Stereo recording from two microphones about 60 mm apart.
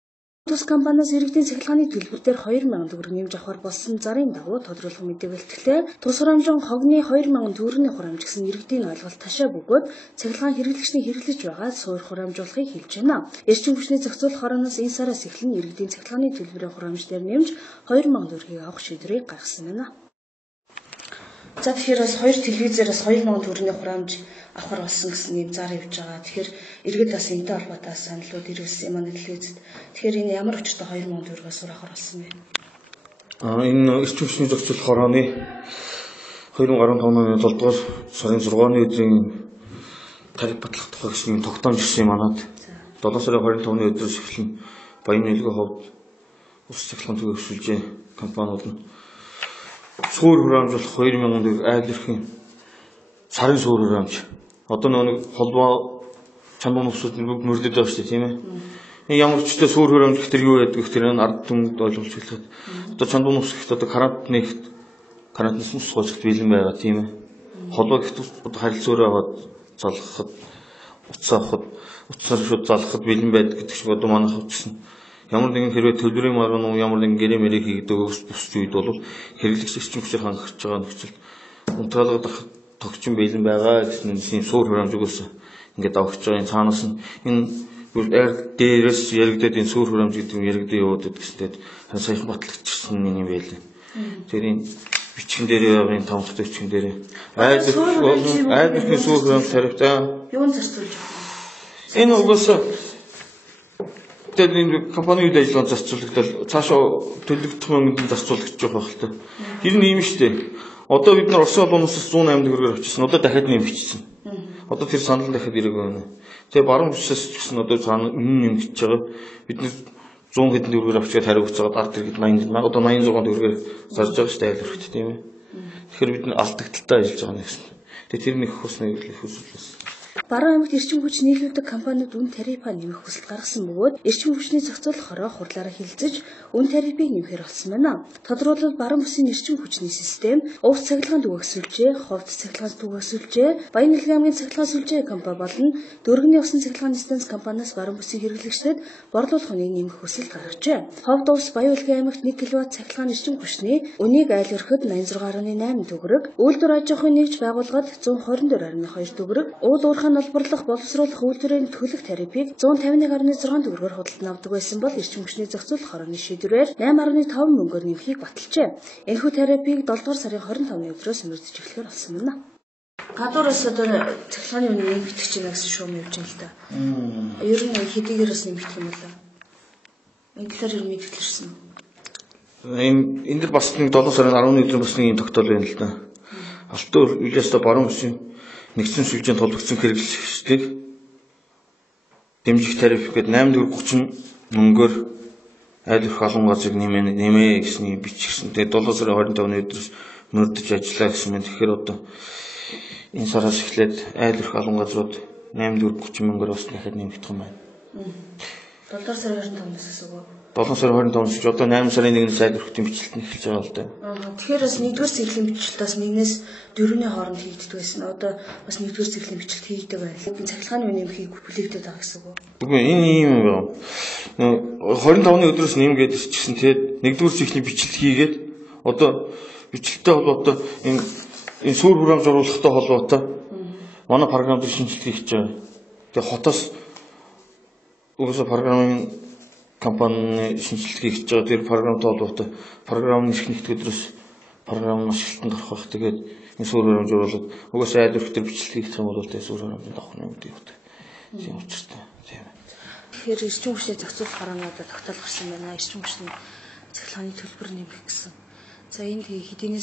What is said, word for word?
Тус компаниас иргэдийн цахилгааны төлбөр дээр хоёр мянган төгрөг нэмж авахар болсон зарын дагуу тодорхойлох мэдээлэлтгэлээ тус хурамжин хогны хоёр мянган төгрөгийн хурамж гэсэн иргэдийн ойлголт ташаа бөгөөд цахилгаан хэрэглэгчний хэрэглэж байгаа суур хурамжуулахыг хэлж байна. Эрчим хүчний зохицуулах ороноос энэ сараас эхлэн иргэдийн цахилгааны төлбөрийн хурамж дээр нэмж хоёр мянган төгрөгийг авах шийдвэрийг гаргасан байна. За тэгэхээр бас хоёр телевизээрээс хоёр мянган төгрөгийн хурамж авахар болсон гэсэн ийм зар явж байгаа. Тэгэхээр иргэд бас энэтэй холбоотой саналууд ирүүлсэн юм аа телевизэд. Тэгэхээр энэ ямар учиртай хоёр мянган төгрөгөөс сур авахар болсон бэ? Аа энэ эрчим хүчний зохицуулах хорооны хоёр мың гурван тавны оны долоо дугаар сарын зургааны өдрийн тариф батлах тухай гэсэн тогтоомж ирсэн юм манад. долоо сарын двадцать пятый өдрөөс эхлэн баян нийлгийн хувьд ус цахилгаан төгсүүлжээ компаниуд нь суур хурамжуулах хоёр мянган төгрөг айл эрхийн сарын суур хурамж. Одоо нэг холбоо чандан усууд бүгд мөрдөд байгаа шүү дээ тийм ээ. Энэ ямар ч ч суур хурамж гэхдээ юу байдаг гэхээр ард түмэнд ойлгуулж хэлэхэд одоо чандан ус гэхдээ одоо карант нэгт карантинс ус гоцогт бэлэн байгаа тийм ээ. Холбоо гэхдээ одоо харилцаороо аваад залгахад уцаа авахд уцаар шууд залгахад бэлэн байдаг гэдэг шиг одоо манайх утсан. Ямар нэгэн хэрвээ төлбөрийн маргаан уу ямар нэгэн гэрээ мэрэг хийдэг бусч үед бол хэрэглэгч эрчим хүчээр хангаж байгаа нөхцөл унтраалгад тогтчин бэлэн байгаа гэсэн юм суур хурамж өгөөс ингээд авахж байгаа. Энэ цаанаас нь энэ эр дээрээс яригдээд энэ суур хурамж гэдэг юм яригдээ яваад гэсэд харин саяхан батлагдчихсан юм байлээ. Тэр энэ бичгэн дээр байгаа энэ таван дахь бичгэн дээр айл айл эрхийн суур хурамж тарифтай юун зарцуулж байгаа. Энэ угаасаа тэр компани үйл ажиллагаанд зарцуулагдал цаашаа төлөгдөх мөнгөнд зарцуулагдчих жоох байх л та. Тэр нь юм шүү дээ. Одоо бид нар Орсын улс зуун аймаг төгрөгөөр авчихсан. Одоо дахиад нэмэгдсэн. Одоо тэр санал дахиад ирэх байна. Тэгээ баруун бүсээс ч гэсэн одоо санал нэмэгдэж байгаа. Бид нар зуун хэдэн төгрөгөөр авчихад хариу хугацаагаар ард иргэд найман одоо восемьдесят шесть төгрөгөөр зарж байгаа шүү дээ айл өрхт тийм ээ. Тэгэхээр бид нар алдагдaltaй ажиллаж байгаа юм гэсэн. Тэгээ тэр нэг хус нэг их хүсэлээс. Баруун аймагт эрчим хүч нийлүүлдэг компаниуд үн тарифаа нэмэх хүсэлт гаргасан бөгөөд эрчим хүчний зохицуулах хороо хурлаараа хилцэж үн тарифыг нэмэхээр болсон байна. Тодорхойлбол баруун бүсийн эрчим хүчний систем Увс цахилгаан түгээгсүүлжээ, Ховд цахилгаан түгээгсүүлжээ, Баян Нийлгийн аймгийн цахилгаан сүлжээ компани болон Дөргөний усан цахилгааны станц компаниас баруун бүсийн хэрэглэгчдэд борлуулах үнийг нэмэх хүсэлт гаргажээ. Ховд Увс Баян Нийлгийн аймагт нэг киловатт цахилгаан эрчим хүчний үнийг айл өрхөд восемьдесят шесть нугас восемь төгрөг, үйлдвэр аж ахуйн нэгж байгууллагад one twenty-four нугас two төгрөг, уул уурхайн олборлох боловсруулах үйлдвэрийн төлөх тарифыг one fifty-one нугас six төгрөгөөр худалдан авдаг байсан бол эрчим хүчний зохицуулах хорооны шийдвэрээр eight point five мөнгөөр нэмэхийг баталжээ. Энэхүү тарифыг долоо дугаар сарын twenty-five өдрөөс нэмэгдэж эхлэхээр болсон байна. Гадуураас одоо цахилгааны үн нэмэгдэх чинь гэсэн шуум явж байна л да. Ер нь хэдийгээрээс нэмэгдэх юм болоо. Инглээр ер нь мэдгэлэрсэн. Энэ энэ дэр бас нэг долоо сарын ten өдрийн бас нэг юм тогтоол байна л да. Алтан үйлээс баруун бүсийн нэгдсэн сүлжээнд толбогдсон хэрэглэгчдийг дэмжих тариф гээд eight thirty мөнгөөр айл өрх олон газрыг нэмээ нэмээ гэсэн бичсэн. Тэгээ долоо сарын twenty-five өдрөөс мөрдөж ажиллаа гэсэн мэт. Тэгэхээр одоо энэ сараас эхлээд айл өрх олон газрууд eight thirty мөнгөөр бас дахиад нэмэгдэх юм байна. долоо сарын twenty-five-наас үгүй. долоо сарын twenty-five-наас ч одоо eight сарын one-ээс айл өрхтийн бичлэлт нь эхэлж байгаа л да. Аа тэгэхээр бас нэгдүгээр цэглэлийн бичлэлтээс нэгнээс дөрөвний хооронд хийгддэг байсан. Одоо бас нэгдүгээр цэглэлийн бичлэлт хийгдэг байна. Цахилгааны үн нэмэхийг бүлэгдээд байгаа гэсэн үг. Үгүй энэ юм байна. twenty-five-ны өдрөөс нэмгээд ирчихсэн. Тэгээд нэгдүгээр цэглэлийн бичлэлт хийгээд одоо бичлэлтэй холбоотой энэ энэ суур хурамж оруулахтай холбоотой манай програм дээр шинжилгээ хийж байгаа. Тэгээд хотоос угсаа програмын компани шинжилгээ хийж байгаа. Тэр програмтай холбоотой програмын эрх нэгт өдрөөс програм ашиглалтанд орох байх. Тэгээд энэ суур хурамж оруулаад угсаа айл өрх төр бичлэг хийх юм бол тэгээд суур хурамжийн давхар нэмэгдэх юм. Тийм учиртай. Тийм. Тэгэхээр эрчим хүчний зохицуулах хорооноодоо тогтоол гарсан байна. Эрчим хүчний цахилгааны төлбөр нэмэх гэсэн. За энэ хэдийнээс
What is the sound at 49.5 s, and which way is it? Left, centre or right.
Rub, centre.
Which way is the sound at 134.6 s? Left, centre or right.
Centre.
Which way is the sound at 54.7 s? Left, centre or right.
Centre.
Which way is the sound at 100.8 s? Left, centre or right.
Centre.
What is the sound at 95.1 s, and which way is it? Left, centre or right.
A man's voice, centre.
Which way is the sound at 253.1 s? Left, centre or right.
Centre.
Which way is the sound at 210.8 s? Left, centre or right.
Centre.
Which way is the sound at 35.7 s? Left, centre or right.
Centre.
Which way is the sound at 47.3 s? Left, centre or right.
Centre.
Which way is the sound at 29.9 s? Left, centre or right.
Centre.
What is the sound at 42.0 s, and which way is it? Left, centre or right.
A man's voice, centre.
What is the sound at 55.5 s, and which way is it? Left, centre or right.
Speech, centre.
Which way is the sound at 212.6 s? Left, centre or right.
Centre.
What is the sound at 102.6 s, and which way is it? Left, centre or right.
A man's voice, centre.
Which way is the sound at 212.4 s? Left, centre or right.
Centre.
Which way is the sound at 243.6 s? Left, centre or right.
Right.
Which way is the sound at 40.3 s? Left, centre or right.
Centre.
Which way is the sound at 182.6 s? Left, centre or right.
Centre.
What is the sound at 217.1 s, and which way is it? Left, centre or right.
Speech, centre.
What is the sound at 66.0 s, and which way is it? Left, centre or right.
A man's voice, centre.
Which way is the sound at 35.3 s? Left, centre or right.
Centre.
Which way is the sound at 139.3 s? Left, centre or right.
Right.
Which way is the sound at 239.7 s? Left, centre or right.
Centre.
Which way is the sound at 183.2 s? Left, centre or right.
Centre.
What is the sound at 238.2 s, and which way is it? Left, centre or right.
Speech, centre.